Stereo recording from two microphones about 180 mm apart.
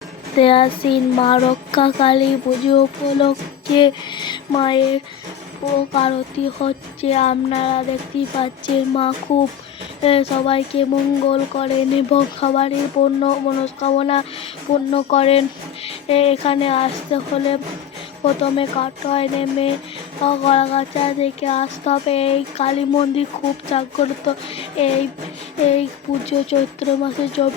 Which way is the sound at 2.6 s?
30° left (ahead or behind).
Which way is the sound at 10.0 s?
30° left (ahead or behind).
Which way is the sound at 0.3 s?
30° left (ahead or behind).